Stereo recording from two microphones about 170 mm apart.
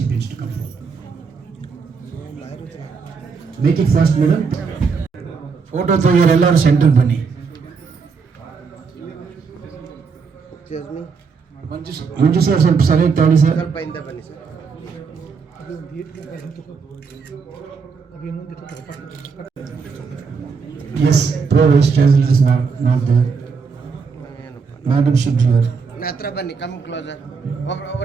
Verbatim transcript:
Speech to come forward. Make it fast, madam. Photo to your L R center bunny. Excuse me. Manju sir, sir, select thirty sir. Sir, bind the bunny sir. Yes, pro vice chancellor is not not there. Madam should be here. Natra bunny, come closer.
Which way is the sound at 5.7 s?
45° right (ahead or behind).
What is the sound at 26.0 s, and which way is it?
A man's voice, 60° left (ahead or behind).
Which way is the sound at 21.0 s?
80° right.